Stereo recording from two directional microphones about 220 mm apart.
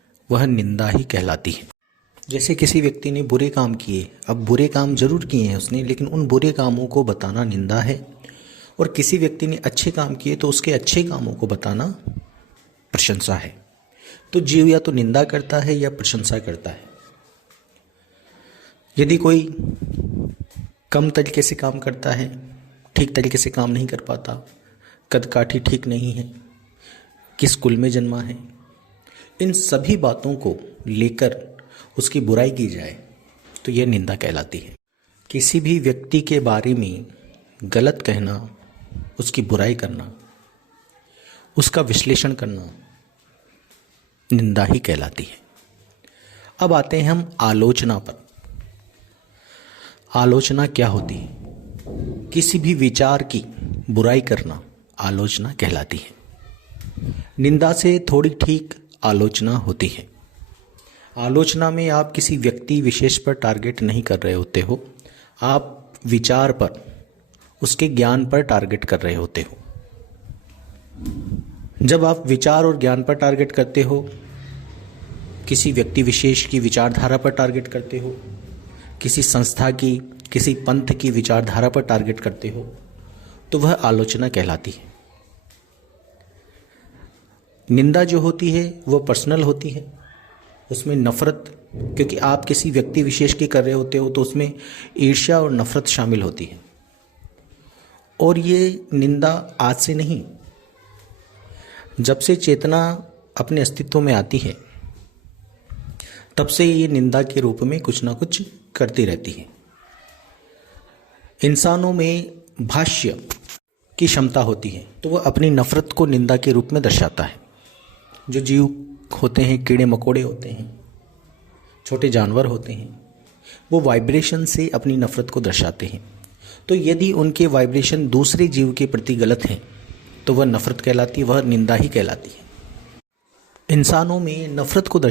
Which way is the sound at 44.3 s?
50° right (ahead or behind).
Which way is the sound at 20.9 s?
50° right (ahead or behind).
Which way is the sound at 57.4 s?
50° right (ahead or behind).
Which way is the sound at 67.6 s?
50° right (ahead or behind).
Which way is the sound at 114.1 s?
45° right (ahead or behind).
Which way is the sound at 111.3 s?
45° right (ahead or behind).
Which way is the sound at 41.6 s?
50° right (ahead or behind).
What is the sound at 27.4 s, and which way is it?
A man's voice, 50° right (ahead or behind).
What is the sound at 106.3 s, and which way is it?
Speech, 50° right (ahead or behind).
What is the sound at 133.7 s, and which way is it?
A man's voice, 50° right (ahead or behind).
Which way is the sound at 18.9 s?
45° right (ahead or behind).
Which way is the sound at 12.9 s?
50° right (ahead or behind).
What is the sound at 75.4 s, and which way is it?
Speech, 45° right (ahead or behind).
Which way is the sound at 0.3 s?
50° right (ahead or behind).